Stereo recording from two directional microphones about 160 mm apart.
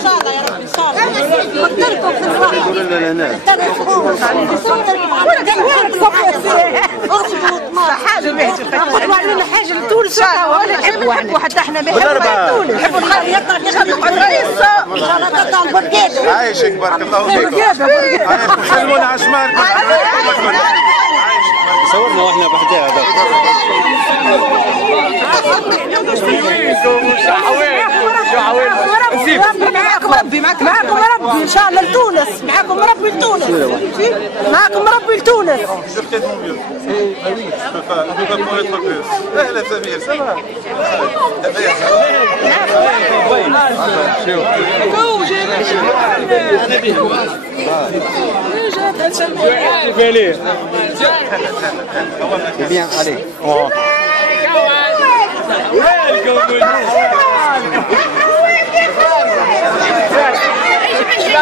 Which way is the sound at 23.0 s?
55° left (ahead or behind).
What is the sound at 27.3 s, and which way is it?
Speech, centre (ahead or behind).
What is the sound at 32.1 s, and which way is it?
Speech, 40° left (ahead or behind).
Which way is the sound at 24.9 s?
50° left (ahead or behind).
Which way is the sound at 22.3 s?
55° right (ahead or behind).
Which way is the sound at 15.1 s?
25° right (ahead or behind).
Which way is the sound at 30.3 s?
35° left (ahead or behind).